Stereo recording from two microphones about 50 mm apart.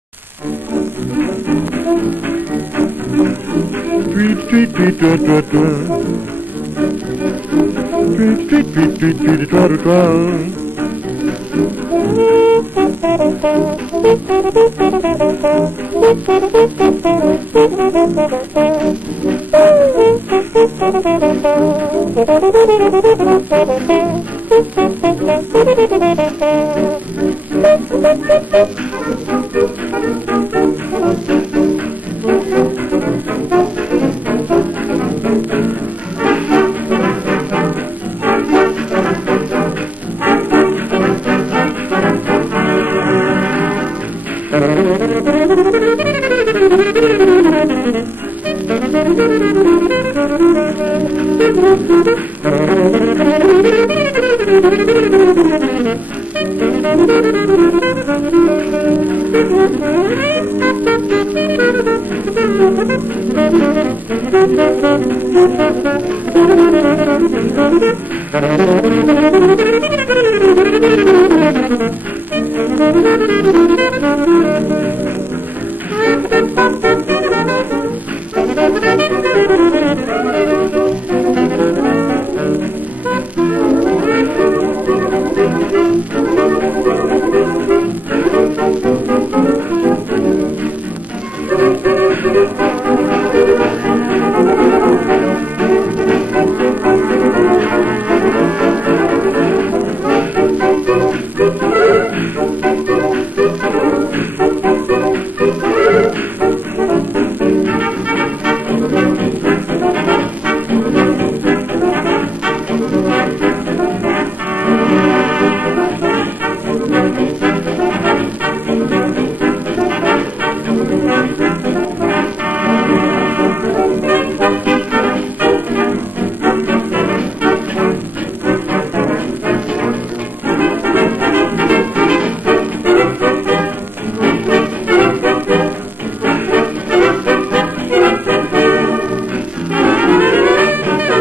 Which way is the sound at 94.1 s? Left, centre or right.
Right.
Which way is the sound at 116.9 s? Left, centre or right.
Right.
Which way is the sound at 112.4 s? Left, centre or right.
Right.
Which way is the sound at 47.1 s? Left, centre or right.
Right.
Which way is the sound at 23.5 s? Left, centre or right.
Right.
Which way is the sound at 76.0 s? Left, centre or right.
Right.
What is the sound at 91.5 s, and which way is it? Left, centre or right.
Music, right.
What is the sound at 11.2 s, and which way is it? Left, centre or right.
Music, right.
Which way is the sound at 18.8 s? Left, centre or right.
Right.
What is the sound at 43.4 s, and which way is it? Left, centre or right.
Music, right.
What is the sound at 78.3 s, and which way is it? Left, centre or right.
Music, right.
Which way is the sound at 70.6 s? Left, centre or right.
Right.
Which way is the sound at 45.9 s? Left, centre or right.
Right.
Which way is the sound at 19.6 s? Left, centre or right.
Right.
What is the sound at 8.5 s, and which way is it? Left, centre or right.
Music, right.